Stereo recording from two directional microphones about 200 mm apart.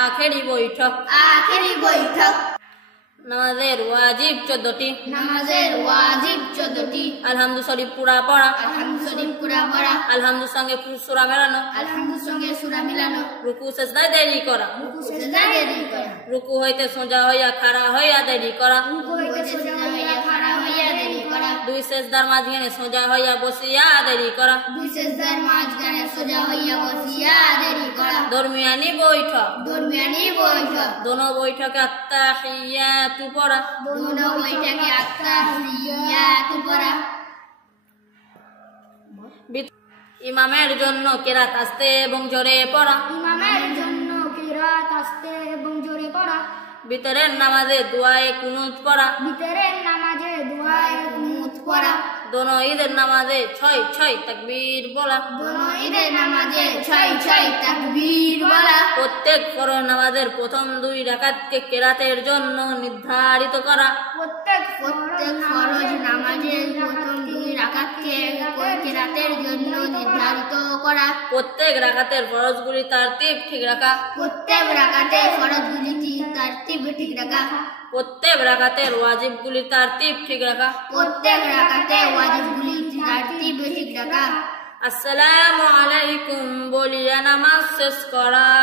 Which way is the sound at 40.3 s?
55° left (ahead or behind).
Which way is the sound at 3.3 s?
55° left (ahead or behind).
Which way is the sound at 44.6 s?
40° left (ahead or behind).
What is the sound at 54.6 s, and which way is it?
Child singing, 55° left (ahead or behind).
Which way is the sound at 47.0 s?
55° left (ahead or behind).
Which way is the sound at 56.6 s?
45° left (ahead or behind).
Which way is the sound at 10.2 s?
55° left (ahead or behind).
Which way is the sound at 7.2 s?
55° left (ahead or behind).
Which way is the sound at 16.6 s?
55° left (ahead or behind).